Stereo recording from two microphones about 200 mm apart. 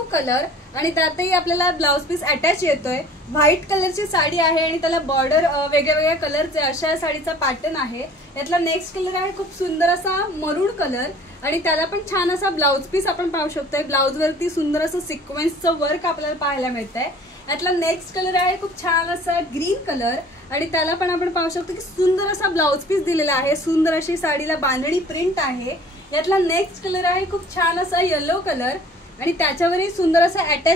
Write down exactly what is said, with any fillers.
Colour आणि त्यातही आपल्याला ब्लाउज पीस अटॅच येतोय। व्हाईट कलरची साडी आहे आणि त्याला बॉर्डर वेगळ्या वेगळ्या कलरचे अशा साडीचा पॅटर्न आहे। यातला नेक्स्ट कलर आहे खूप सुंदर असा मरून कलर आणि त्याला पण छान असा ब्लाउज पीस आपण पाहू शकतोय। ब्लाउज वरती सुंदर असं सिक्वेन्सचं वर्क आपल्याला पाहायला मिळतंय। यातला नेक्स्ट कलर आहे खूप छान असा ग्रीन कलर आणि त्याला पण आपण पाहू शकतो की सुंदर असा ब्लाउज पीस दिलेला आहे। सुंदर अशी साडीला बांधणी प्रिंट आहे। यातला नेक्स्ट कलर आहे खूप छान असा येलो कलर आणि त्याच्यावरही सुंदर असा अटॅच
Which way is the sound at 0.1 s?
15° left (ahead or behind).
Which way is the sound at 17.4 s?
15° left (ahead or behind).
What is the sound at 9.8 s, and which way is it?
A woman's voice, 10° left (ahead or behind).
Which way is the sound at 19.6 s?
15° left (ahead or behind).